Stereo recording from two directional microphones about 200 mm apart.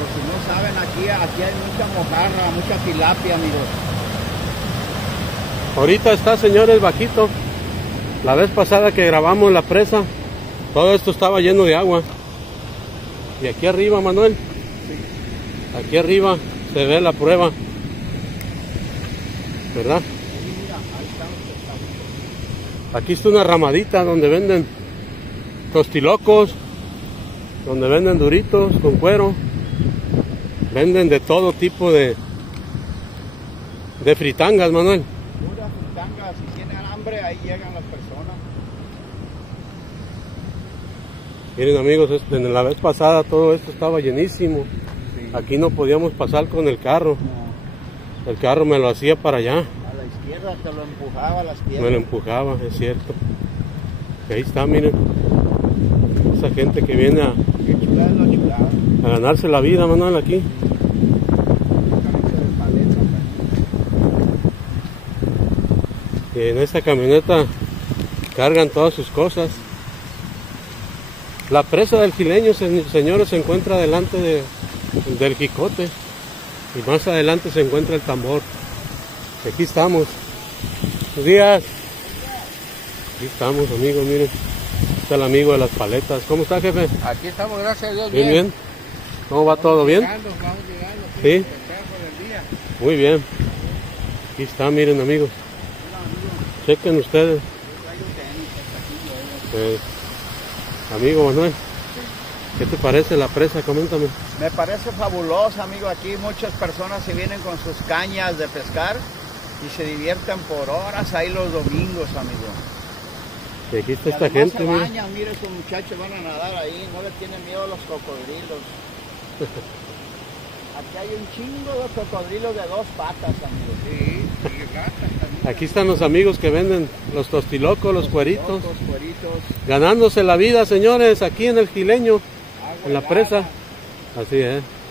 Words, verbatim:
Si no saben, aquí, aquí hay mucha mojarra, mucha tilapia, amigos. Ahorita está, señores, bajito. La vez pasada que grabamos la presa, todo esto estaba lleno de agua. Y aquí arriba, Manuel, sí. Aquí arriba se ve la prueba, ¿verdad? Sí, mira, ahí están los pescaditos. Aquí está una ramadita donde venden tostilocos, donde venden duritos con cuero. Venden de todo tipo de de fritangas, Manuel. Puras fritangas, si tienen hambre, ahí llegan las personas. Miren, amigos, en la vez pasada todo esto estaba llenísimo. Sí. Aquí no podíamos pasar con el carro. No. El carro me lo hacía para allá. A la izquierda te lo empujaba, a las piernas. Me lo empujaba, es cierto. Y ahí está, miren. Esa gente que viene a, Qué chulada, no chulada. a ganarse la vida, Manuel, aquí. Y en esta camioneta cargan todas sus cosas. La presa del Gileño, señores, se encuentra delante de, del Jicote. Y más adelante se encuentra el Tambor. Aquí estamos. Buenos días. Aquí estamos, amigos, miren. Está el amigo de las paletas. ¿Cómo está, jefe? Aquí estamos, gracias a Dios. Bien, bien. ¿Cómo va todo bien? Llegando, vamos llegando. Sí. sí. Muy bien. Aquí está, miren, amigos. Chequen ustedes. Eh, amigo Manuel, ¿qué te parece la presa? Coméntame. Me parece fabulosa, amigo. Aquí muchas personas se vienen con sus cañas de pescar y se divierten por horas ahí los domingos, amigo. Y aquí está y esta gente, se bañan, mire, estos muchachos van a nadar ahí, no le tienen miedo a los cocodrilos. Aquí hay un chingo de cocodrilos de dos patas, amigo. Sí, y gatas también. Aquí están los amigos que venden los tostilocos, los, los cueritos. Los cueritos. Ganándose la vida, señores, aquí en el Gileño, en la presa. Así es.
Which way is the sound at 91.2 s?
Centre (ahead or behind).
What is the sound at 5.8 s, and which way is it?
Speech, centre (ahead or behind).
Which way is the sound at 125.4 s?
Centre (ahead or behind).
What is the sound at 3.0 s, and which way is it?
Speech, 50° right (ahead or behind).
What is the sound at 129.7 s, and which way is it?
Speech, centre (ahead or behind).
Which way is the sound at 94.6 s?
Centre (ahead or behind).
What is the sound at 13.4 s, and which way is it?
Speech, 5° right (ahead or behind).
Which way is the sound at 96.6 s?
5° left (ahead or behind).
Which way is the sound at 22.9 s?
10° right (ahead or behind).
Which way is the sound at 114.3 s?
45° right (ahead or behind).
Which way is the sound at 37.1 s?
35° left (ahead or behind).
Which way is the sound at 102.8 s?
Centre (ahead or behind).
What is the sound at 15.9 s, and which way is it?
Speech, 5° right (ahead or behind).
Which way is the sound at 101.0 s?
Centre (ahead or behind).